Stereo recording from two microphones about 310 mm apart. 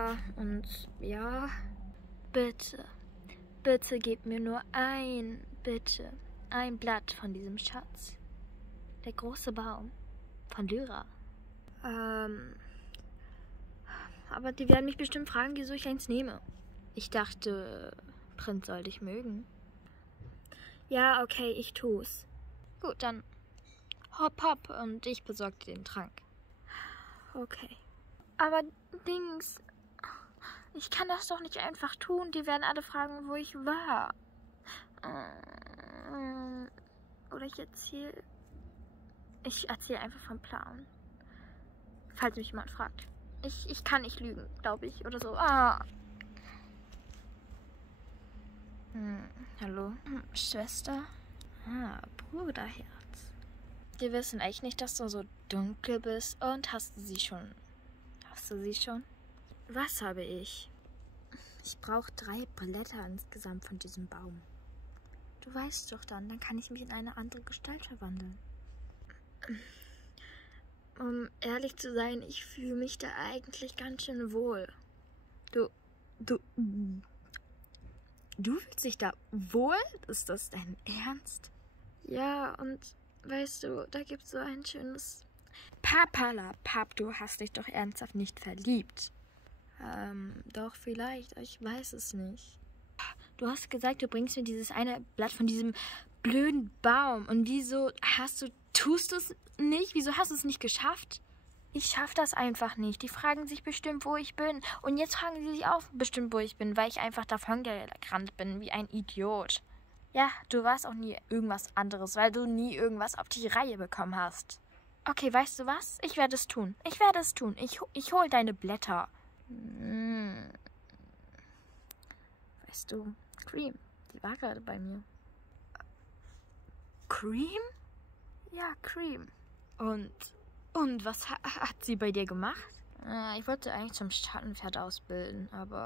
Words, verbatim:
Und ja, bitte, bitte gib mir nur ein, bitte, ein Blatt von diesem Schatz. Der große Baum von Lyra. Ähm, aber die werden mich bestimmt fragen, wieso ich eins nehme. Ich dachte, Prinz soll dich mögen. Ja, okay, ich tu's. Gut, dann hopp, hopp und ich besorge dir den Trank. Okay. Aber Dings, ich kann das doch nicht einfach tun. Die werden alle fragen, wo ich war. Oder ich erzähle... Ich erzähle einfach vom Plan. Falls mich jemand fragt. Ich, ich kann nicht lügen, glaube ich. Oder so. Ah. Hm, hallo? Hm, Schwester? Ah, Bruderherz. Die wissen echt nicht, dass du so dunkel bist. Und hast du sie schon? Hast du sie schon? Was habe ich? Ich brauche drei Blätter insgesamt von diesem Baum. Du weißt doch dann, dann kann ich mich in eine andere Gestalt verwandeln. Um ehrlich zu sein, ich fühle mich da eigentlich ganz schön wohl. Du, du, du fühlst dich da wohl? Ist das dein Ernst? Ja, und weißt du, da gibt es so ein schönes... Papala, Pap, du hast dich doch ernsthaft nicht verliebt. Ähm, doch vielleicht, ich weiß es nicht. Du hast gesagt, du bringst mir dieses eine Blatt von diesem blöden Baum. Und wieso hast du, tust du es nicht? Wieso hast du es nicht geschafft? Ich schaff das einfach nicht. Die fragen sich bestimmt, wo ich bin. Und jetzt fragen sie sich auch bestimmt, wo ich bin, weil ich einfach davon gerannt bin, wie ein Idiot. Ja, du warst auch nie irgendwas anderes, weil du nie irgendwas auf die Reihe bekommen hast. Okay, weißt du was? Ich werde es tun. Ich werde es tun. Ich, ich hol deine Blätter. Hm. Weißt du, Cream, die war gerade bei mir. Cream? Ja, Cream. Und, und was ha hat sie bei dir gemacht? Äh, ich wollte eigentlich zum Schattenpferd ausbilden, aber...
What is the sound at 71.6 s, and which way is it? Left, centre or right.
Speech, left.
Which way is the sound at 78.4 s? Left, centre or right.
Left.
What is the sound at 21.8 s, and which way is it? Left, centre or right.
Speech, right.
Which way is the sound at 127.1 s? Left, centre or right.
Centre.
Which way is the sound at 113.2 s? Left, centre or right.
Centre.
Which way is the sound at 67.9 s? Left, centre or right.
Centre.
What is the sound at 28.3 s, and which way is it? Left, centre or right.
A woman's voice, centre.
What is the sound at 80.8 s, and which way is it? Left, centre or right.
A woman's voice, centre.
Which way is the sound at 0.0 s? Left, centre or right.
Centre.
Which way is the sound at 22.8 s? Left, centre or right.
Centre.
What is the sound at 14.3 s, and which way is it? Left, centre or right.
Speech, centre.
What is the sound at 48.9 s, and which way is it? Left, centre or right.
A woman's voice, centre.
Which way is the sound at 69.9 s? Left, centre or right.
Left.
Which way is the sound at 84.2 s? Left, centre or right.
Centre.